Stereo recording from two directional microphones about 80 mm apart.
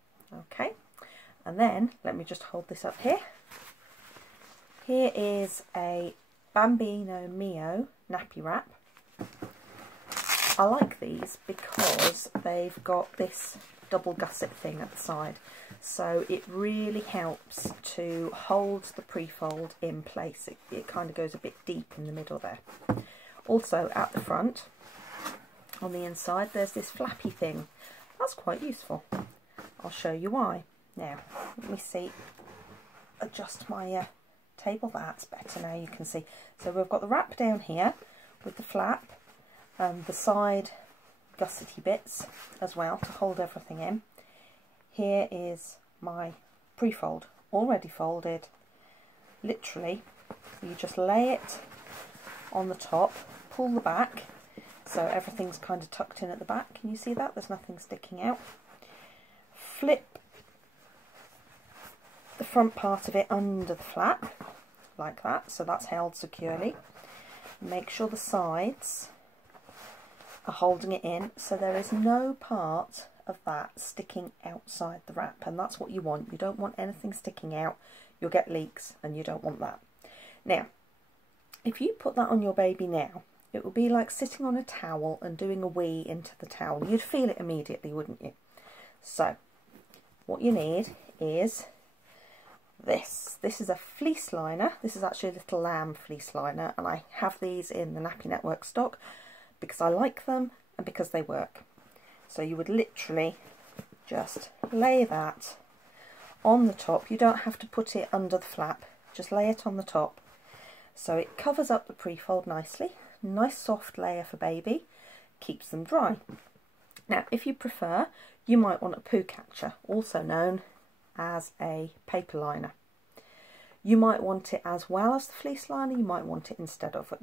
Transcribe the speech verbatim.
Okay, and then let me just hold this up here. Here is a Bambino Mio nappy wrap. I like these because they've got this double gusset thing at the side, so it really helps to hold the pre-fold in place. It, it kind of goes a bit deep in the middle there. Also at the front, on the inside, there's this flappy thing. That's quite useful. I'll show you why. Now, let me see, adjust my uh, table, that's better now, you can see. So we've got the wrap down here with the flap, um, the side gussety bits as well to hold everything in. Here is my pre-fold, already folded. Literally, you just lay it on the top, pull the back, so everything's kind of tucked in at the back. Can you see that? There's nothing sticking out. Flip the front part of it under the flap, like that, so that's held securely. Make sure the sides are holding it in, so there is no part of that sticking outside the wrap, and that's what you want. You don't want anything sticking out. You'll get leaks, and you don't want that. Now, if you put that on your baby now, it would be like sitting on a towel and doing a wee into the towel. You'd feel it immediately, wouldn't you? So, what you need is this. This is a fleece liner. This is actually a little lamb fleece liner, and I have these in the Nappy Network stock because I like them and because they work. So you would literally just lay that on the top. You don't have to put it under the flap, just lay it on the top. So it covers up the pre-fold nicely. Nice soft layer for baby, keeps them dry. Now if you prefer, you might want a poo catcher, also known as a paper liner. You might want it as well as the fleece liner, you might want it instead of it.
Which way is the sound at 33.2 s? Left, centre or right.
Left.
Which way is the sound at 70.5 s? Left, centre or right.
Left.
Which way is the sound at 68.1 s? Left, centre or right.
Left.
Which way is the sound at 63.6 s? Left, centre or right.
Left.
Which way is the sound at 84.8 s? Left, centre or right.
Centre.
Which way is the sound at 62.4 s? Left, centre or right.
Left.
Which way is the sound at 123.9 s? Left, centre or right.
Left.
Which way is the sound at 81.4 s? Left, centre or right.
Left.